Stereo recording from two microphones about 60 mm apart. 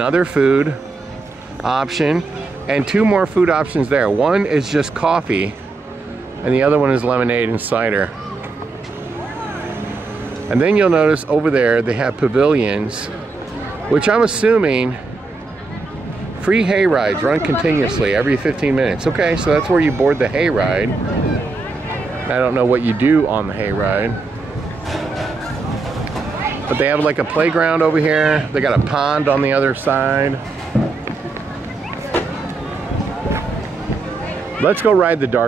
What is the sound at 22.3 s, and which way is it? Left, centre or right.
Speech, right.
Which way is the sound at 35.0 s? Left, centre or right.
Right.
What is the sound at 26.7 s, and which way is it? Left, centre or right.
Speech, right.